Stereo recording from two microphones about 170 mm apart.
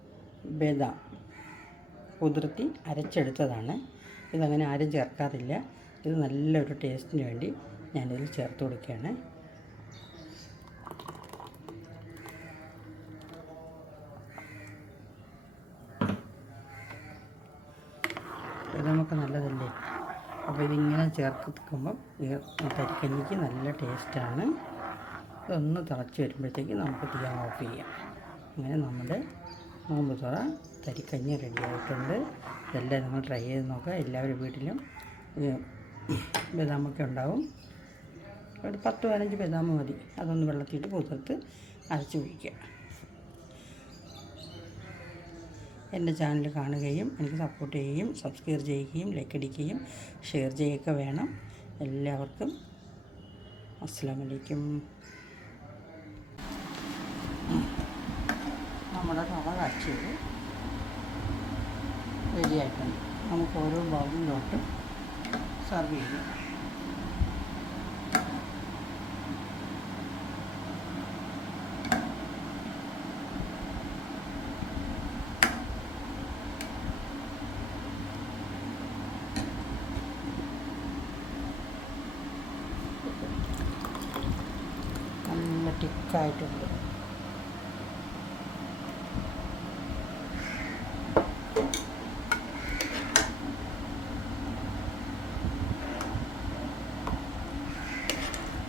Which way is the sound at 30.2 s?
5° left (ahead or behind).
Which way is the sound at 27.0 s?
15° right (ahead or behind).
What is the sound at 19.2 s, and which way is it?
Speech, 10° left (ahead or behind).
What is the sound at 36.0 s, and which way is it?
Speech, 15° left (ahead or behind).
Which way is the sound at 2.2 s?
10° left (ahead or behind).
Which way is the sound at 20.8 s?
5° left (ahead or behind).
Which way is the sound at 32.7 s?
10° left (ahead or behind).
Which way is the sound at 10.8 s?
10° right (ahead or behind).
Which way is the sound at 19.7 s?
5° right (ahead or behind).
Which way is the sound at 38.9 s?
10° left (ahead or behind).